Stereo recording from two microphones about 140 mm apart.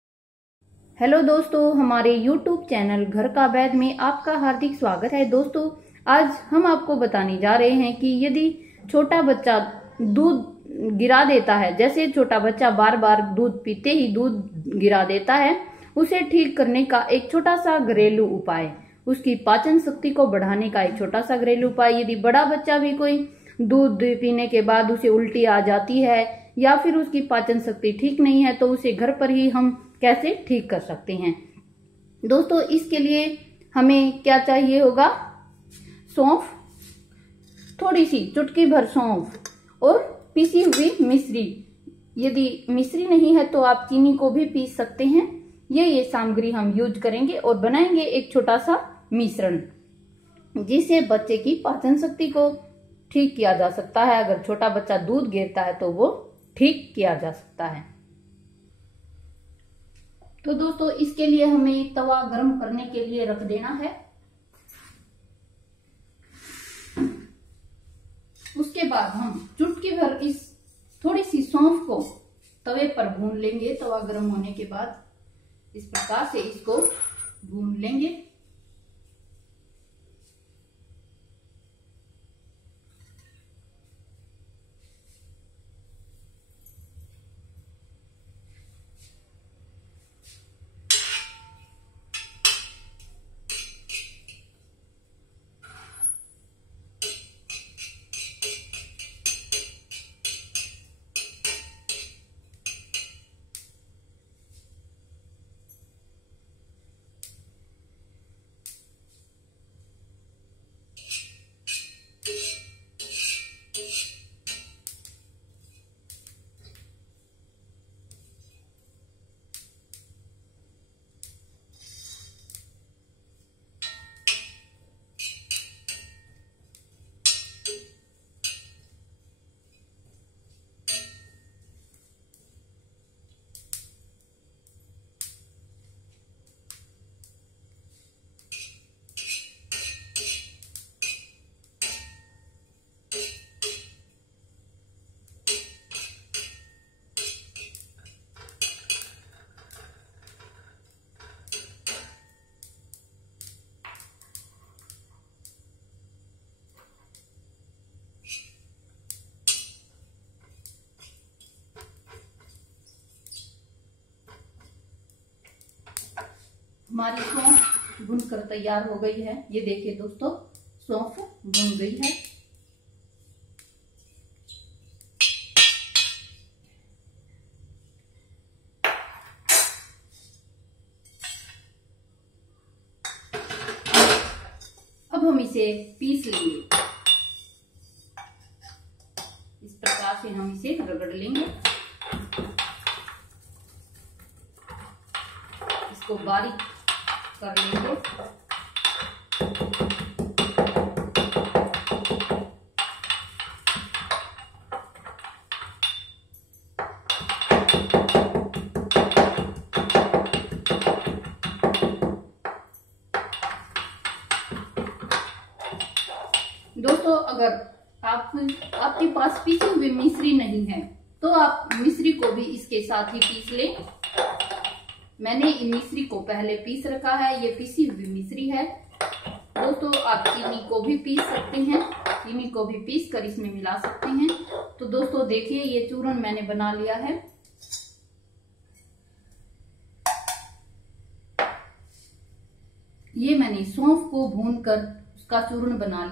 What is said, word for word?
Hello दोस्तों, हमारे YouTube channel घर का वैद में आपका हार्दिक स्वागत है। दोस्तों, आज हम आपको बताने जा रहे हैं कि यदि छोटा बच्चा दूध गिरा देता है, जैसे छोटा बच्चा बार बार दूध पीते ही दूध गिरा देता है, उसे ठीक करने का एक छोटा सा घरेलू उपाय, उसकी पाचन शक्ति को बढ़ाने का एक छोटा सा घरेलू उपाय। यदि बड़ा बच्चा भी कोई दूध पीने के बाद उसे उल्टी आ जाती है या फिर उसकी पाचन शक्ति ठीक नहीं है, तो उसे घर पर ही हम कैसे ठीक कर सकते हैं। दोस्तों, इसके लिए हमें क्या चाहिए होगा, सौंफ, थोड़ी सी चुटकी भर सौंफ और पीसी हुई मिश्री। यदि मिश्री नहीं है तो आप चीनी को भी पीस सकते हैं। ये ये सामग्री हम यूज करेंगे और बनाएंगे एक छोटा सा मिश्रण, जिससे बच्चे की पाचन शक्ति को ठीक किया जा सकता है। अगर छोटा बच्चा दूध गिरता है तो वो ठीक किया जा सकता है। तो दोस्तों, इसके लिए हमें तवा गर्म करने के लिए रख देना है। उसके बाद हम चुटकी भर इस थोड़ी सी सौंफ को तवे पर भून लेंगे। तवा गर्म होने के बाद इस प्रकार से इसको भून लेंगे। हमारी सौंफ भुनकर तैयार हो गई है। ये देखिए दोस्तों, सौंफ भुन गई है। अब हम इसे पीस लेंगे। इस प्रकार से हम इसे रगड़ लेंगे। इसको बारीक कर लेंगे। दोस्तों, अगर आप आपके पास पीसी हुई मिश्री नहीं है तो आप मिश्री को भी इसके साथ ही पीस लें। मैंने इन मिश्री को पहले पीस रखा है। ये पीसी हुई मिश्री है। दोस्तों, आप चीनी को भी पीस सकते हैं, चीनी को भी पीस कर इसमें मिला सकते हैं। तो दोस्तों देखिए, ये चूर्ण मैंने बना लिया है। ये मैंने सौंफ को भूनकर उसका चूर्ण बना लिया।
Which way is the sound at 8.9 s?
10° left (ahead or behind).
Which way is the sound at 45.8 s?
Centre (ahead or behind).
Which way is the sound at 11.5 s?
5° right (ahead or behind).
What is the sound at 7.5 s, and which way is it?
A woman's voice, 10° right (ahead or behind).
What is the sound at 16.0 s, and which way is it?
A woman's voice, 10° left (ahead or behind).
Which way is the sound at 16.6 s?
10° right (ahead or behind).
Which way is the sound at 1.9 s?
10° right (ahead or behind).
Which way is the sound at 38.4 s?
5° right (ahead or behind).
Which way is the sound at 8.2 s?
Centre (ahead or behind).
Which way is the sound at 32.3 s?
5° right (ahead or behind).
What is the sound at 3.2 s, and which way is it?
A woman's voice, centre (ahead or behind).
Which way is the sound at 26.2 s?
10° right (ahead or behind).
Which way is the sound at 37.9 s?
15° right (ahead or behind).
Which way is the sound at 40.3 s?
10° right (ahead or behind).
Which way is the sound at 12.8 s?
Centre (ahead or behind).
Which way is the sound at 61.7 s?
55° right (ahead or behind).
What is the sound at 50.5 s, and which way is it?
A woman's voice, 5° left (ahead or behind).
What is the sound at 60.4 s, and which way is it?
A woman's voice, 75° right (ahead or behind).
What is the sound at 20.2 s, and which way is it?
A woman's voice, 5° left (ahead or behind).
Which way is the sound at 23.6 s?
5° left (ahead or behind).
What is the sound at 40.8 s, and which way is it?
A woman's voice, 10° right (ahead or behind).